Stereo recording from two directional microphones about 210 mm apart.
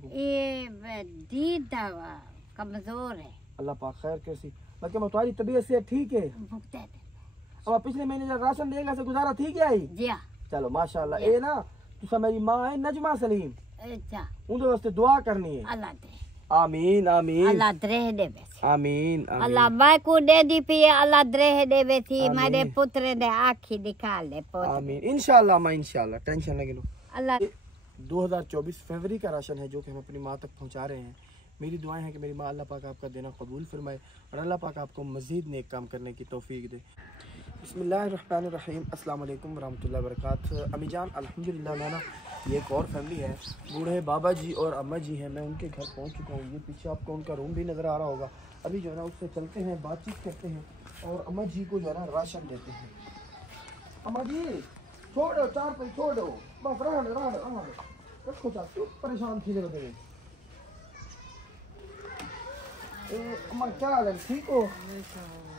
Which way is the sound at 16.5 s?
35° right (ahead or behind).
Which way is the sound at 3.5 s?
15° right (ahead or behind).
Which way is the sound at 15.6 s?
Centre (ahead or behind).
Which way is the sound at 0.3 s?
Centre (ahead or behind).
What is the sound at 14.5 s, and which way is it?
Speech, 25° right (ahead or behind).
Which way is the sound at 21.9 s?
35° right (ahead or behind).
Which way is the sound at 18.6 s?
40° right (ahead or behind).